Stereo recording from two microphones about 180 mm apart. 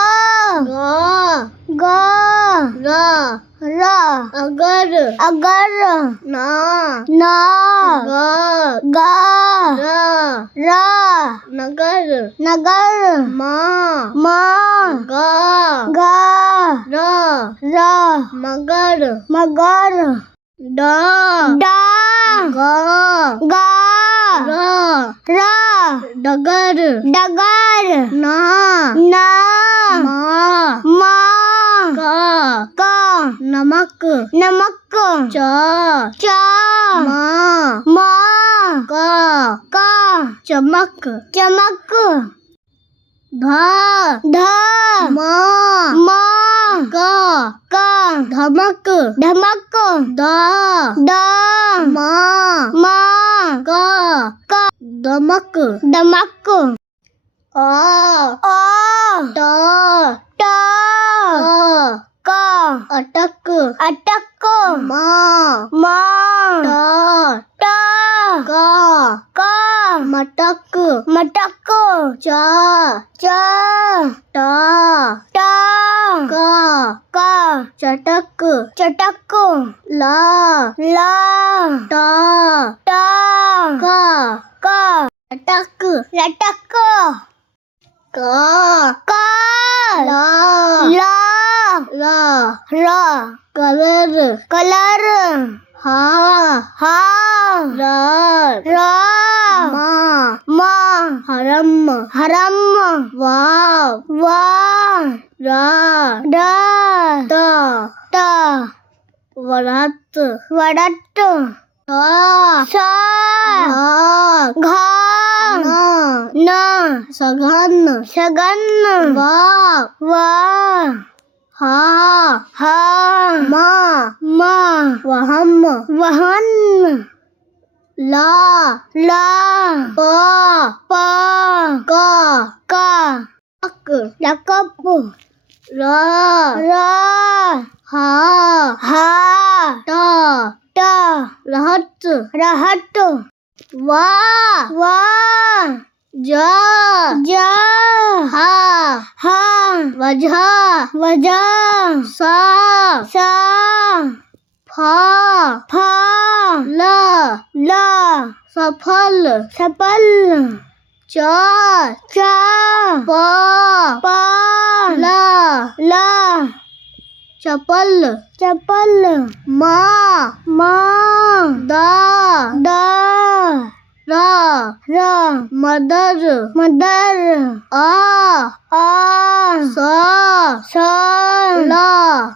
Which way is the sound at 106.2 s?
Centre (ahead or behind).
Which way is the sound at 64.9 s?
15° left (ahead or behind).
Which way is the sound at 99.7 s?
15° left (ahead or behind).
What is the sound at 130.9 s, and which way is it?
A child's voice, centre (ahead or behind).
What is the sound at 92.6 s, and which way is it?
A child's voice, centre (ahead or behind).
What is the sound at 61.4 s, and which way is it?
A child's voice, 15° left (ahead or behind).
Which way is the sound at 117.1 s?
20° left (ahead or behind).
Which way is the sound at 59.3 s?
15° left (ahead or behind).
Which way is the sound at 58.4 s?
Centre (ahead or behind).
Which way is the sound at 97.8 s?
10° left (ahead or behind).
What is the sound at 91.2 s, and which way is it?
Baby cry, centre (ahead or behind).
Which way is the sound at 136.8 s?
Centre (ahead or behind).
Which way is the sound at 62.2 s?
5° right (ahead or behind).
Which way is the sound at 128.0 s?
15° left (ahead or behind).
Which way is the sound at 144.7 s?
5° left (ahead or behind).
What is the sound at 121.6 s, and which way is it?
A child's voice, 10° left (ahead or behind).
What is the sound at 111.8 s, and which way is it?
Speech, 15° left (ahead or behind).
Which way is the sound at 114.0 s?
15° left (ahead or behind).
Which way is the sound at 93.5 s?
20° left (ahead or behind).